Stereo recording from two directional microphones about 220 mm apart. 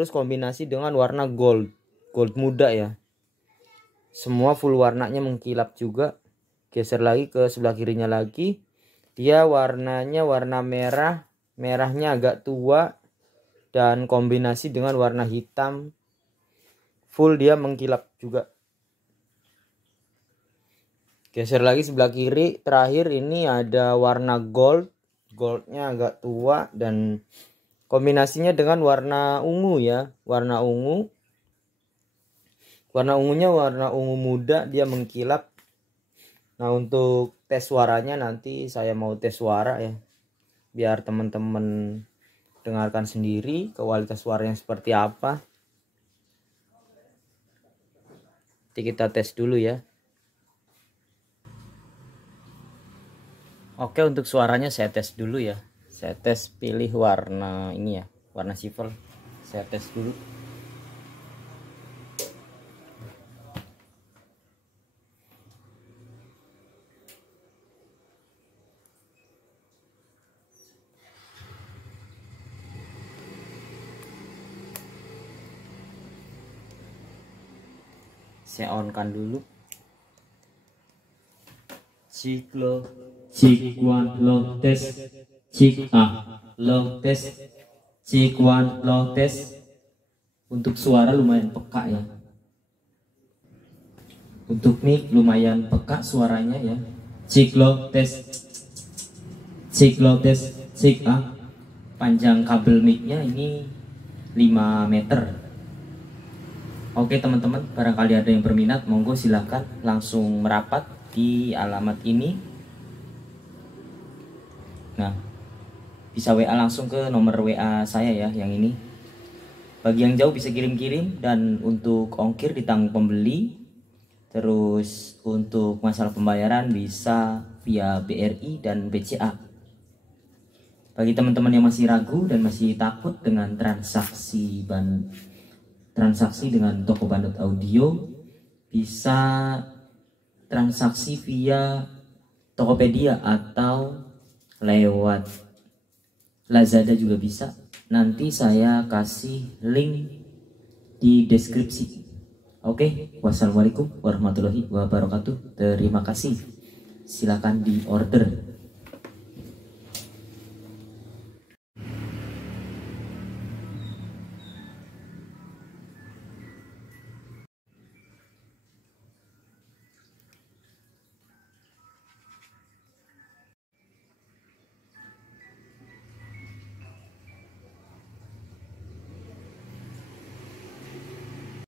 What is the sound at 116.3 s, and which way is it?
Speech, centre (ahead or behind).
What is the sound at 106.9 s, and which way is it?
A man's voice, centre (ahead or behind).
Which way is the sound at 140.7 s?
10° right (ahead or behind).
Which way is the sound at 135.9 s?
15° right (ahead or behind).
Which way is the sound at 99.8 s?
10° right (ahead or behind).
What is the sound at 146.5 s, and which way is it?
Speech, 30° right (ahead or behind).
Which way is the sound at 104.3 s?
Centre (ahead or behind).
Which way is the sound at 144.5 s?
30° right (ahead or behind).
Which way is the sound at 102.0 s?
10° right (ahead or behind).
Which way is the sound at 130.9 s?
Centre (ahead or behind).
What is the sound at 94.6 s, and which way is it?
Speech, 5° right (ahead or behind).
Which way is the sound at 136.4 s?
15° right (ahead or behind).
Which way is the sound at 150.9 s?
15° right (ahead or behind).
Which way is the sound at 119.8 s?
Centre (ahead or behind).